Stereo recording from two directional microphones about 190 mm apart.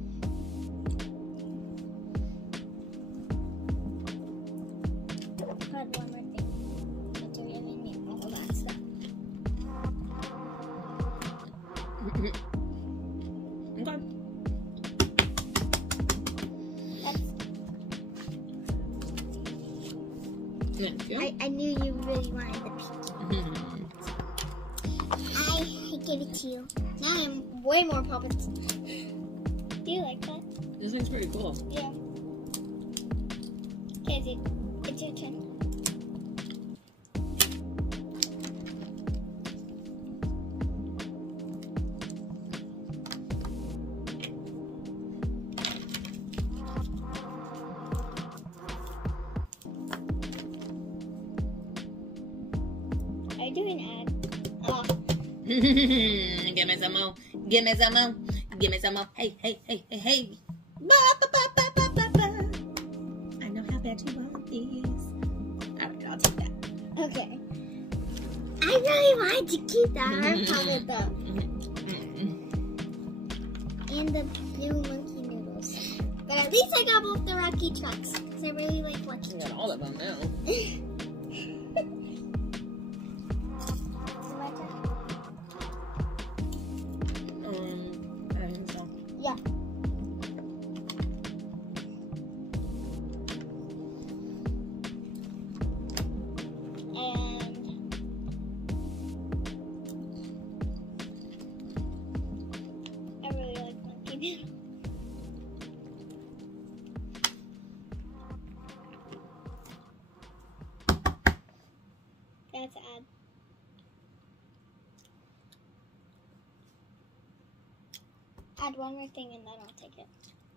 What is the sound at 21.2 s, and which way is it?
Speech, 5° left (ahead or behind).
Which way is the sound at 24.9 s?
25° left (ahead or behind).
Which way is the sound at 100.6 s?
Centre (ahead or behind).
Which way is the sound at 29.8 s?
30° left (ahead or behind).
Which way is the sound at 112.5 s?
30° left (ahead or behind).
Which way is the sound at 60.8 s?
40° right (ahead or behind).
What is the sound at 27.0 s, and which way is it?
A child's voice, 25° left (ahead or behind).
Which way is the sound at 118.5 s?
25° left (ahead or behind).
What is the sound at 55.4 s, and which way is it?
A woman's voice, 40° right (ahead or behind).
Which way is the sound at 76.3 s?
25° left (ahead or behind).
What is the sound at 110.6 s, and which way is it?
Computer keyboard, centre (ahead or behind).